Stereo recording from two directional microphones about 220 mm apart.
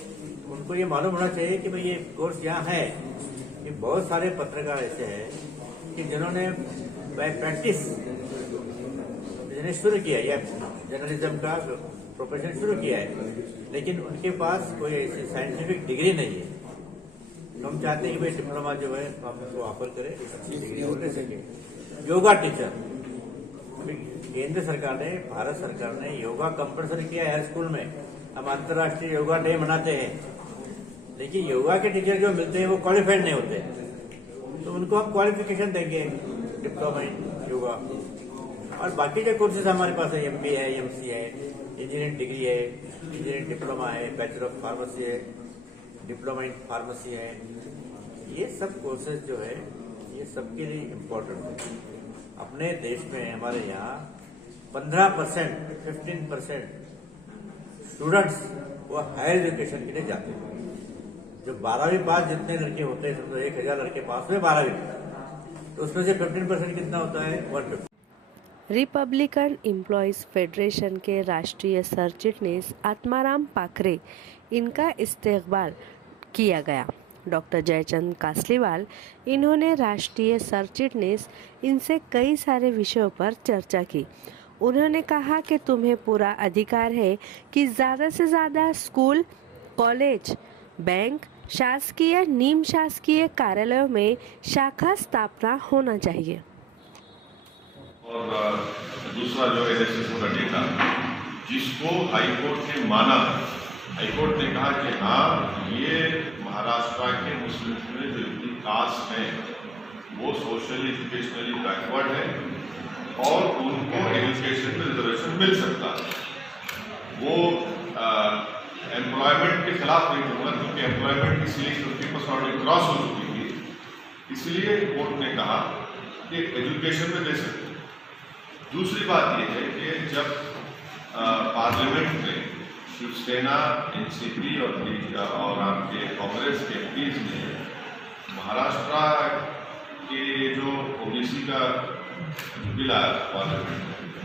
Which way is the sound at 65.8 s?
15° right (ahead or behind).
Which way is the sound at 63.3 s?
10° right (ahead or behind).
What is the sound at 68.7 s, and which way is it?
Speech, 35° right (ahead or behind).